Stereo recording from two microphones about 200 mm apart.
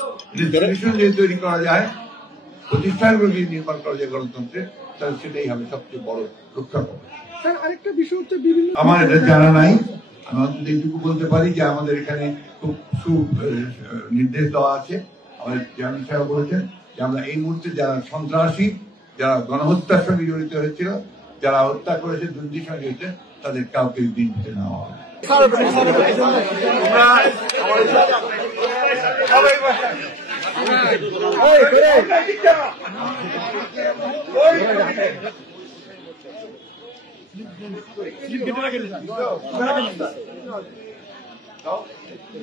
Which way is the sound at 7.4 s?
55° left (ahead or behind).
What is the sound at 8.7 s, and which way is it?
A man's voice, centre (ahead or behind).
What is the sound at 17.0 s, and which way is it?
A man's voice, centre (ahead or behind).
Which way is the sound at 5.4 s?
Centre (ahead or behind).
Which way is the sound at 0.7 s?
Centre (ahead or behind).